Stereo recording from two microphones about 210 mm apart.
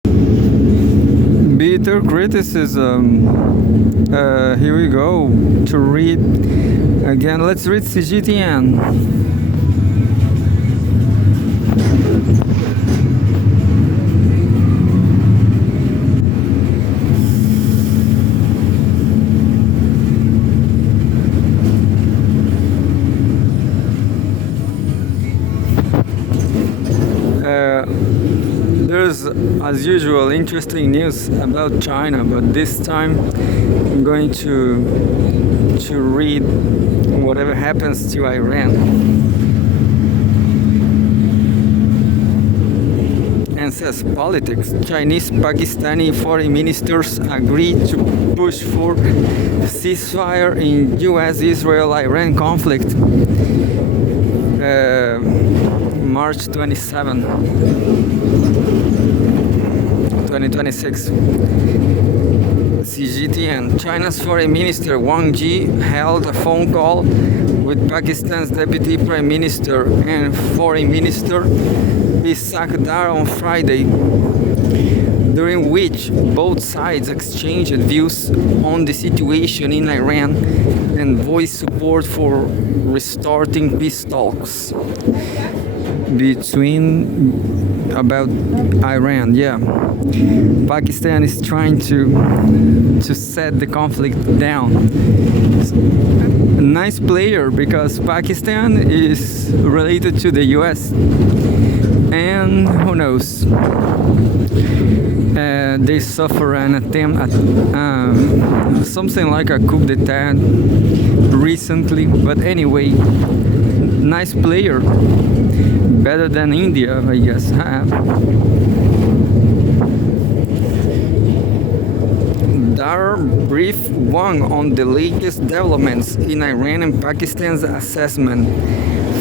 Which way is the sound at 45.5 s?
75° right (ahead or behind).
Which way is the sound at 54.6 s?
75° right (ahead or behind).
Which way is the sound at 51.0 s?
80° right.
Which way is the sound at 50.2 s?
65° right (ahead or behind).